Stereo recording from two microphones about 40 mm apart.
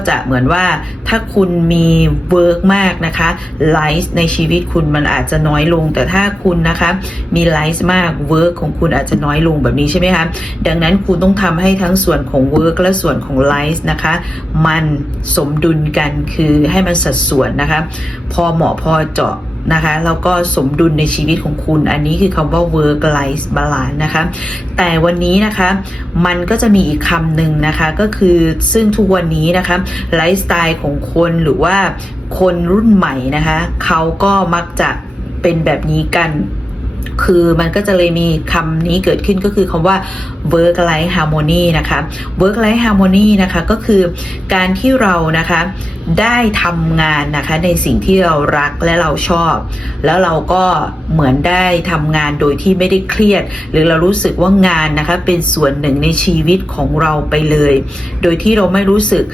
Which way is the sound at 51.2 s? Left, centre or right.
Centre.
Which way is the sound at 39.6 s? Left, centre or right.
Left.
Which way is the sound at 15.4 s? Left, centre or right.
Centre.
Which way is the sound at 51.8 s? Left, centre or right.
Left.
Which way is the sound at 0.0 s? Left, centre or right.
Left.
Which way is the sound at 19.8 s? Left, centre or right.
Left.